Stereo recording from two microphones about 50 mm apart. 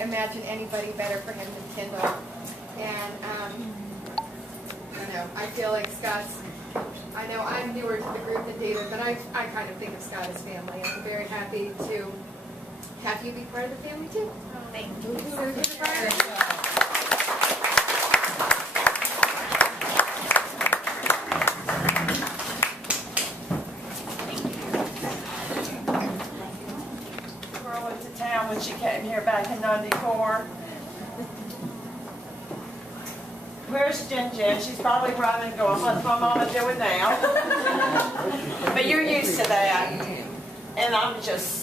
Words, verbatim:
Imagine anybody better for him than Tyndall. And um, I don't know, I feel like Scott's, I know I'm newer to the group than David, but I, I kind of think of Scott as family. I'm very happy to have you be part of the family too. Oh, thank you. Girl went to town when she came here back in ninety-four. Where's Jen Jen? She's probably running going, what's my mama doing now? But you're used to that. And I'm just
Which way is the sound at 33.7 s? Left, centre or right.
Centre.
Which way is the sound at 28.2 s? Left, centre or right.
Centre.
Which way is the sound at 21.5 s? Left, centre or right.
Left.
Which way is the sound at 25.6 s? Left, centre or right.
Centre.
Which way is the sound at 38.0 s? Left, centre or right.
Centre.